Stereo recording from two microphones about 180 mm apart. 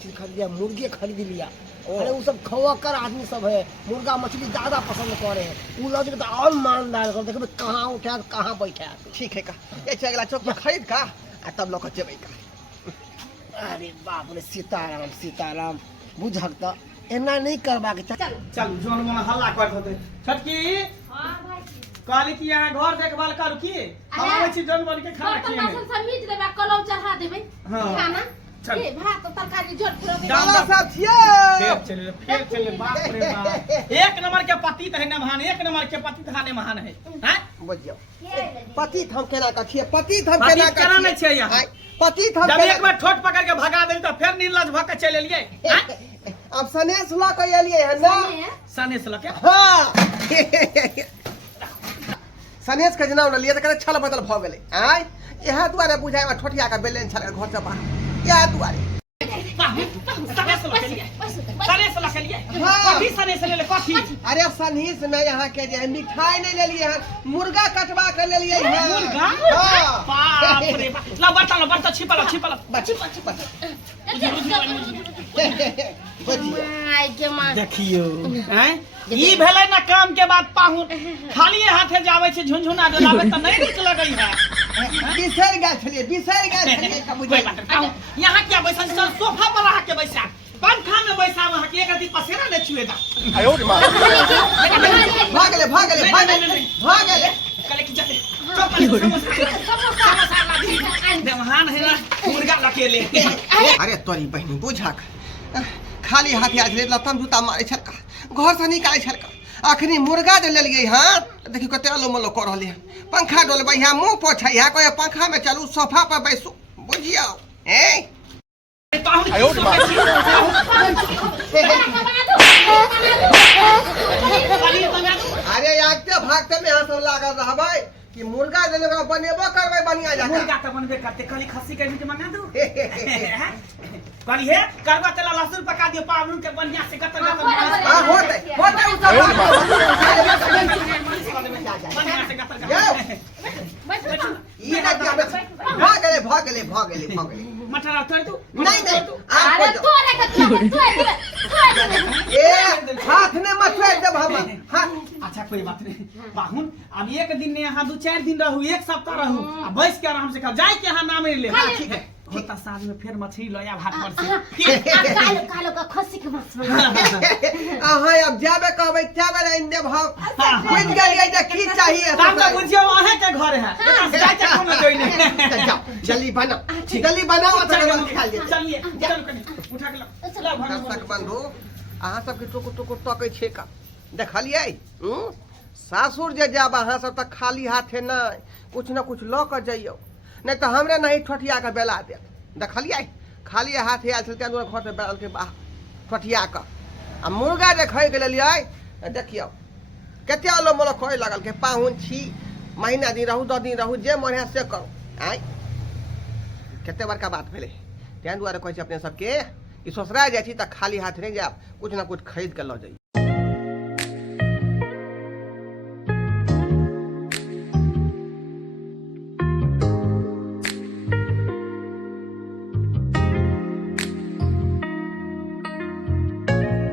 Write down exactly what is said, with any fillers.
खरीदा, मुर्गे खरीद लिया। अरे वो सब खवाकर आदमी सब है, मुर्गा मछली ज्यादा पसंद करे हैं। वो लोग तो और मानदार कर देखो कहाँ उठा कहाँ बैठा। ठीक है का ये चगला चौक में खरीद का आ तब लोग जेबे का। अरे बाप रे सीताराम सीताराम बुझक तो एना नहीं करबा के। चल चल जोन मन हल्ला करत होते छटकी। हां भाई काली की यहां घर देखभाल करू की हम आबै छी जोन बन के खाना खिए। तो बसन समीज देबा कलौ चढ़ा देबे खाना। चल ए भात तरकारी जोड़ पुरो के डाला सब छिए। फेर चले फेर चले बाप रे बाप। एक नंबर के पति है नमहान, एक नंबर के पति थाने महान है। हैं बुझियो पति हम केना कथिए, पति हम केना कथिए केना नै छै यहां पति हम। जब एक बार ठोट पकड़ के भगा देली तो फिर नीलज भ के चले लिए। हैं अब सनेस ला के एलिए है ना। सनेस ला के हां सनेस के जना लिए त करे छल बदल भ गेलै। आय एहा दुआरे बुझाय में ठोठिया के बेलेन छल घर से बाहर या दुआरे सनेस ला के लिए सनेस ला के लिए कथि सनेस ले ले कथि। अरे सनेस में यहां के जे मिठाई नहीं ले लिए, मुर्गा कटवा के ले लिए है। मुर्गा हां बाप रे बाप। ला बता ला बता छिपला छिपला छिपा छिपा माय के मां देखियो। हैं ई भेलै ना काम के बाद पाहुन खाली हाथे जावे छै झुनझुना डलावे त नहीं नीक लगई है। बिसर गेल छलिए बिसर गेल छलिए का बुझै। यहां क्या बैसल सर सोफा पर रह के बैसा पंखा में बैसा वहां के एक अति पसेना ले छुएगा। आयो रे मां भाग ले भाग ले भाग ले भाग ले कले की जाते समोसा ला दी देवहान है ना मुर्गा लके ले। अरे तोरी बहनी बुझक खाली हाथ आज ले लतम जूता मारे छलका घर से निकाले छलका। आखिरी मुर्गा जे ले लिए हां देखियो कते अलो मलो कर रहले हैं। पंखा डोलबै यहां मुंह पोछै यहां कोई पंखा में चलू सोफा पर बैसू बुझियो। ए आयो अरे आगते भागते में यहां सब लागल रहबै कि मुर्गा देले का बनेबो करबै बढ़िया जाका। मुर्गा त बनबे करते कली खस्सी के मीट मंगा दू कली है करबा तेला लहसुन पका दियो पावलू के बढ़िया से गतर गतर। हां होते होते उ सब बढ़िया से गतर गतर ई ना भाग गए भाग गए भाग गए भाग गए मटरा तोड़ तू नहीं नहीं अरे तोरे के तोड़ ए हाथ ने मत फेर दे बाबा। हां अच्छा कोई बात नहीं पाहुन अब एक दिन ने यहां दो चार दिन रहू एक सप्ताह रहू अब बैठ के आराम से खा जाय के यहां नाम ले। हां ठीक है होता साथ में फिर मछली लोया भात पर से कालो कालो का खस्सी के मांस आहा अब जाबे कहबै तबे न इंदे भाव बुझ गेलियै जे की चाहिए तब त बुझियो अहे के घर है एता जाय के कोनो जोइ नहीं। जाओ जल्दी बनाओ जल्दी बनाओ त खा ले। चलिए चल कनी उठा के ला भाग तक बंधु अहाँ सब के टोको टोको टकै छे का देखलियै। सासुर जे जाब अहाँ सब त खाली हाथे न कुछ न कुछ ल के जइयो नहीं तो हमरे नहीं ठठिया के बेला दे देखलिए खाली हाथ आयल छल घर से बेल के बाहर ठठिया के आ मुर्गा जे खै के लिए देखियो कते अलो मलो खोय लागल के पाहुन छी महीना दिन रहू दस दिन रहू जे मन है से करो। आय कते बड़का बात भेले तें दुआरे कहै छी अपने सबके कि ससुरा जाइ छी त खाली हाथ नहीं जाब कुछ ना कुछ खरीद के ल जाई।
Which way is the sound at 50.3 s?
70° left (ahead or behind).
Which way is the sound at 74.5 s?
10° left (ahead or behind).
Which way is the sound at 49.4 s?
30° left (ahead or behind).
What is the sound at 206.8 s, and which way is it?
A man's voice, 5° left (ahead or behind).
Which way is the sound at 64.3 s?
15° left (ahead or behind).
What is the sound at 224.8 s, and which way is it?
Music, centre (ahead or behind).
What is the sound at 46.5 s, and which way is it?
A woman's voice, 20° left (ahead or behind).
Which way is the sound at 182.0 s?
5° left (ahead or behind).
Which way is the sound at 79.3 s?
10° right (ahead or behind).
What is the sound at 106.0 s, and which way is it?
Speech, centre (ahead or behind).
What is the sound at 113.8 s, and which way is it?
Whip, 5° left (ahead or behind).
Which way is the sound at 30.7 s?
15° left (ahead or behind).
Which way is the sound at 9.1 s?
15° left (ahead or behind).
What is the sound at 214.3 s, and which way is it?
Music, centre (ahead or behind).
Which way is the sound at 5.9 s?
5° left (ahead or behind).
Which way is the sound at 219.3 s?
Centre (ahead or behind).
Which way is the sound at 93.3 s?
Centre (ahead or behind).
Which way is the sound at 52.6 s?
10° left (ahead or behind).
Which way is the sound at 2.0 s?
10° left (ahead or behind).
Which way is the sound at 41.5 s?
50° left (ahead or behind).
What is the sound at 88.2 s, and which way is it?
Speech, 5° right (ahead or behind).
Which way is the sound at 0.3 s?
10° left (ahead or behind).